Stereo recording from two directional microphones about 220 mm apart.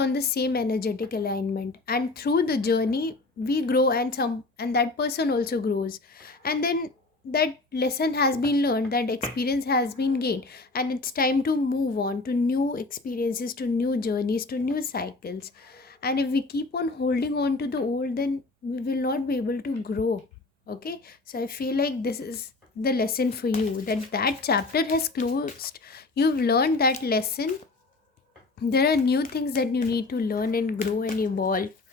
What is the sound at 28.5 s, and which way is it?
A woman's voice, 45° left (ahead or behind).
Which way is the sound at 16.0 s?
45° left (ahead or behind).